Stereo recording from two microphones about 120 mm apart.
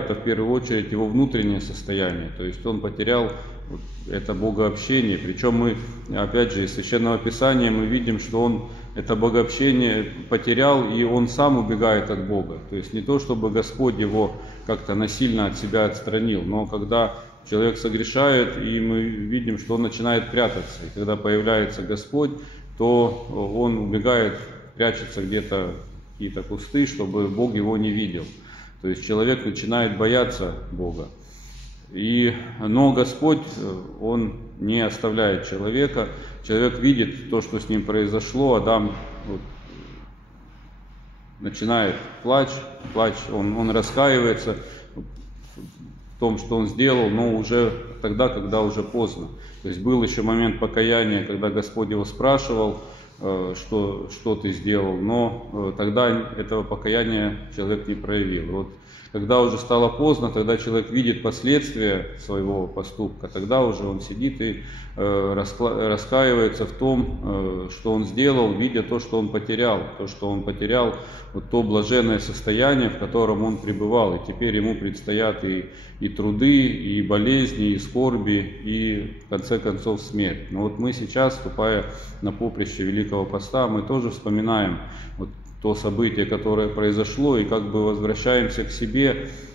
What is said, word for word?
Это в первую очередь его внутреннее состояние, то есть он потерял это богообщение. Причем мы, опять же, из Священного Писания мы видим, что он это богообщение потерял, и он сам убегает от Бога. То есть не то, чтобы Господь его как-то насильно от себя отстранил, но когда человек согрешает, и мы видим, что он начинает прятаться. И когда появляется Господь, то он убегает, прячется где-то в какие-то кусты, чтобы Бог его не видел. То есть человек начинает бояться Бога. И, но Господь, Он не оставляет человека. Человек видит то, что с ним произошло. Адам вот, начинает плач, плач он, он раскаивается в том, что он сделал, но уже тогда, когда уже поздно. То есть был еще момент покаяния, когда Господь его спрашивал, что, что ты сделал, но тогда этого покаяния человек не проявил. Вот, когда уже стало поздно, тогда человек видит последствия своего поступка, тогда уже он сидит и э, раскаивается в том, э, что он сделал, видя то, что он потерял, то, что он потерял, вот то блаженное состояние, в котором он пребывал, и теперь ему предстоят и, и труды, и болезни, и скорби, и в конце концов смерть. Но вот мы сейчас, вступая на поприще Великого Поста, мы тоже вспоминаем вот то событие, которое произошло, и как бы возвращаемся к себе,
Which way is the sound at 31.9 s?
35° left (ahead or behind).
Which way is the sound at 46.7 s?
35° left (ahead or behind).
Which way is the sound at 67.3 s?
35° left (ahead or behind).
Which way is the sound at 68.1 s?
35° left (ahead or behind).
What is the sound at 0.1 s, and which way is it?
A man's voice, 35° left (ahead or behind).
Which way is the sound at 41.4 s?
35° left (ahead or behind).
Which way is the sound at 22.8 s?
35° left (ahead or behind).